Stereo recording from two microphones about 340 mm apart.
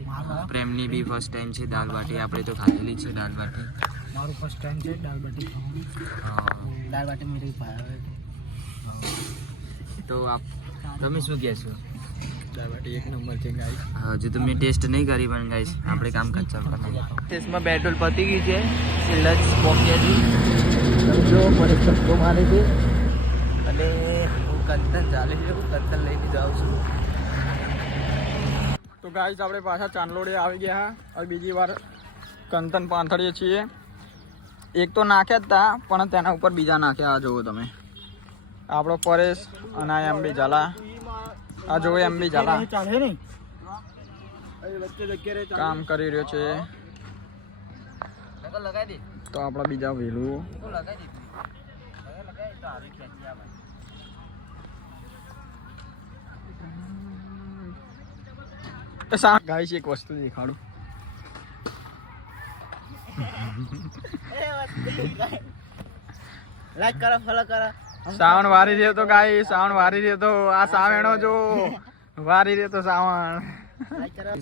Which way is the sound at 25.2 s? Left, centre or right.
Centre.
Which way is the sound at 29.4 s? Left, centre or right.
Centre.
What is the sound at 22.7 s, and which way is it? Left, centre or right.
Vehicle, centre.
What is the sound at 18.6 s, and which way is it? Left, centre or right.
Speech, centre.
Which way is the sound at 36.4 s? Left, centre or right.
Left.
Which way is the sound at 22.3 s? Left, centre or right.
Centre.